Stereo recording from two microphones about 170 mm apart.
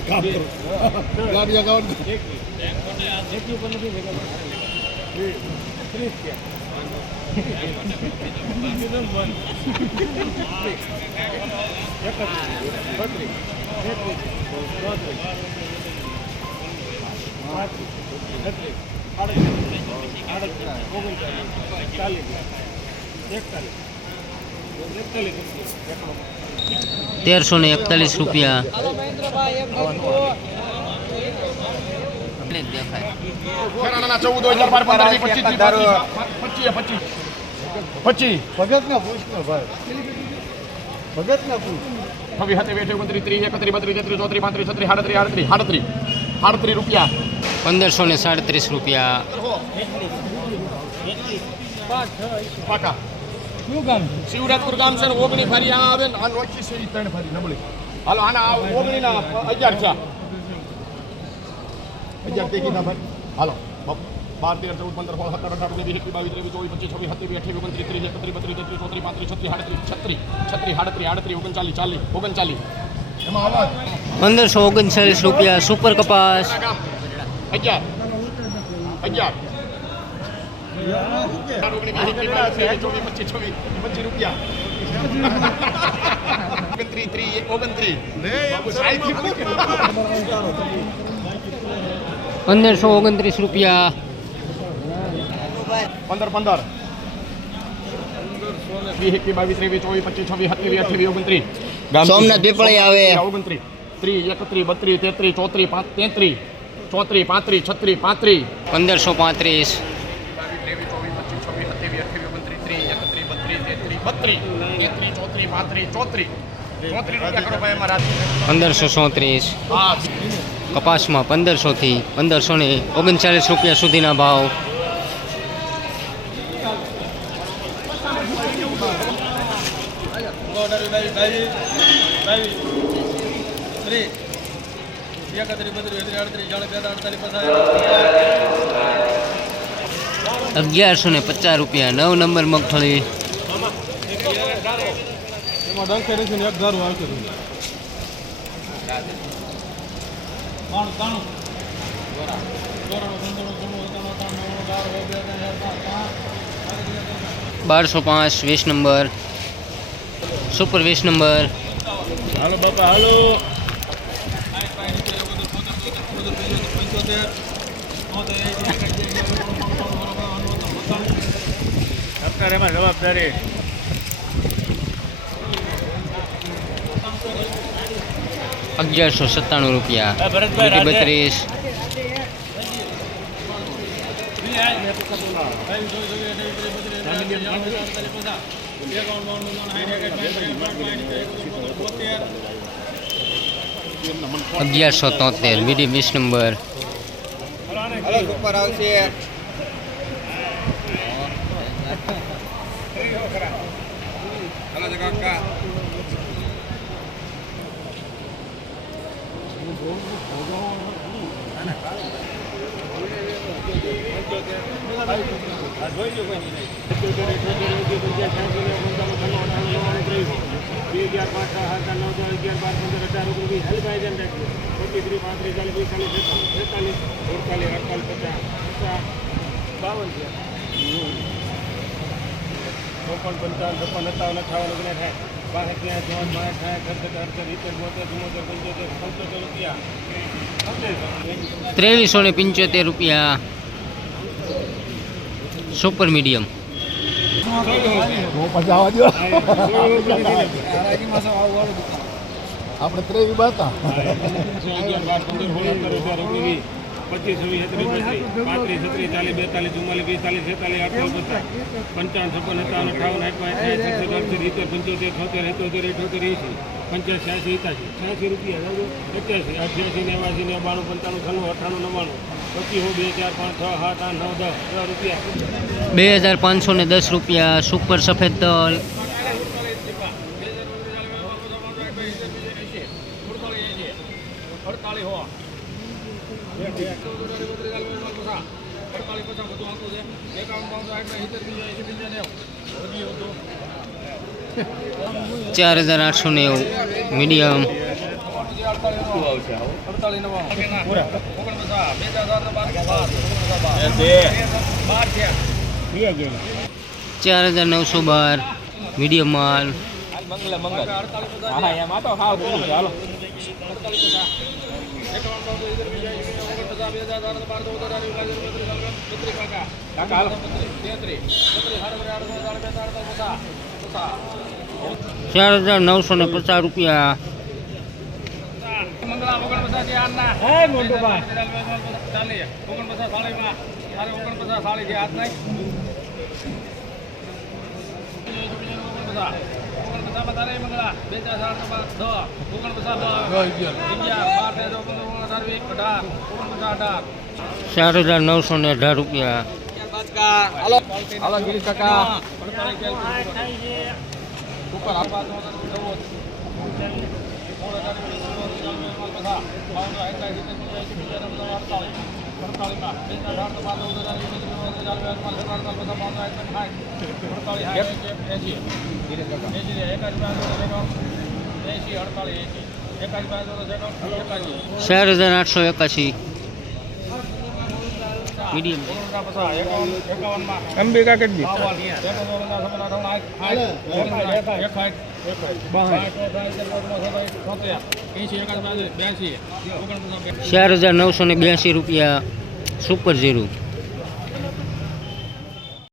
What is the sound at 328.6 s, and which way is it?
Vehicle, 55° right (ahead or behind).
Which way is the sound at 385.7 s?
90° right.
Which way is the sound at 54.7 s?
30° right (ahead or behind).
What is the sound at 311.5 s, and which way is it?
Speech, 40° left (ahead or behind).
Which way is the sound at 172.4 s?
90° right.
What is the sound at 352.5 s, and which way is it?
Speech, 25° right (ahead or behind).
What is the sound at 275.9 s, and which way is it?
Speech, 5° left (ahead or behind).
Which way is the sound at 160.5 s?
5° left (ahead or behind).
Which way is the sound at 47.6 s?
10° left (ahead or behind).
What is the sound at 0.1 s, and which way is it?
Speech, 70° left (ahead or behind).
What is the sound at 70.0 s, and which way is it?
Speech, 30° right (ahead or behind).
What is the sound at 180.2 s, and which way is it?
Speech, 35° right (ahead or behind).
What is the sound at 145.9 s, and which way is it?
Speech, 35° left (ahead or behind).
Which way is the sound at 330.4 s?
50° left (ahead or behind).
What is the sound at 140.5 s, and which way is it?
Speech, 5° left (ahead or behind).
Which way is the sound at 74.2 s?
15° left (ahead or behind).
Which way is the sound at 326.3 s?
10° left (ahead or behind).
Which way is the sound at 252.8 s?
25° left (ahead or behind).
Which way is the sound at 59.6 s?
30° right (ahead or behind).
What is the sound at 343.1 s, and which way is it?
A man's voice, 15° right (ahead or behind).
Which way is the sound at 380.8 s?
90° right.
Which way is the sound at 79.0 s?
10° right (ahead or behind).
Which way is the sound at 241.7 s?
5° left (ahead or behind).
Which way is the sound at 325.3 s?
5° left (ahead or behind).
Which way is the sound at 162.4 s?
90° right.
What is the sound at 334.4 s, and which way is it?
Speech, 90° right.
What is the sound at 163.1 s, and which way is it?
Run, 90° right.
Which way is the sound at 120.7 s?
5° left (ahead or behind).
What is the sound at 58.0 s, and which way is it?
A man's voice, 20° right (ahead or behind).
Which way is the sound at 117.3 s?
15° right (ahead or behind).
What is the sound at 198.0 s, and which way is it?
Speech, 45° right (ahead or behind).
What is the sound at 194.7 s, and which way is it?
Speech, 5° left (ahead or behind).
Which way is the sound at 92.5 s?
25° left (ahead or behind).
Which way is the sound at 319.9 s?
55° left (ahead or behind).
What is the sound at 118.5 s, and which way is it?
Speech, 15° left (ahead or behind).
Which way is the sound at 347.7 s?
5° left (ahead or behind).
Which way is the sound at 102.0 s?
65° right (ahead or behind).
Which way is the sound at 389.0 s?
60° right (ahead or behind).